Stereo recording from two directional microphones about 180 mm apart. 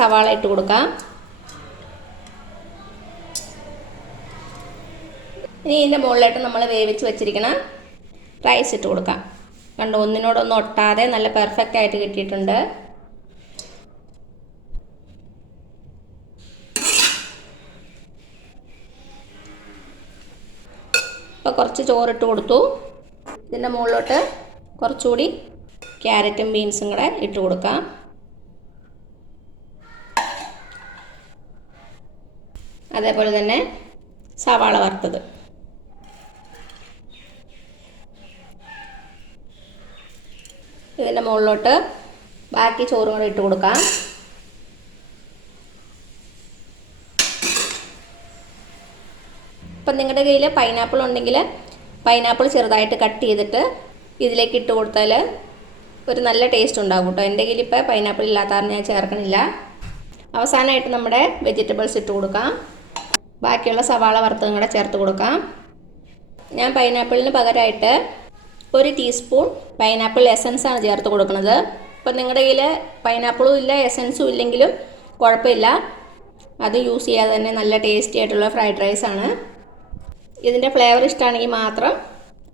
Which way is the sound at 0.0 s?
35° right (ahead or behind).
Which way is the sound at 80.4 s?
35° right (ahead or behind).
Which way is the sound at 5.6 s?
35° right (ahead or behind).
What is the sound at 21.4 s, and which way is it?
A woman's voice, 35° right (ahead or behind).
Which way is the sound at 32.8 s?
40° right (ahead or behind).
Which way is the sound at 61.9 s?
25° right (ahead or behind).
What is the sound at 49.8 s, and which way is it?
A woman's voice, 30° right (ahead or behind).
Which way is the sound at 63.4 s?
35° right (ahead or behind).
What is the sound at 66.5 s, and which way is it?
A woman's voice, 30° right (ahead or behind).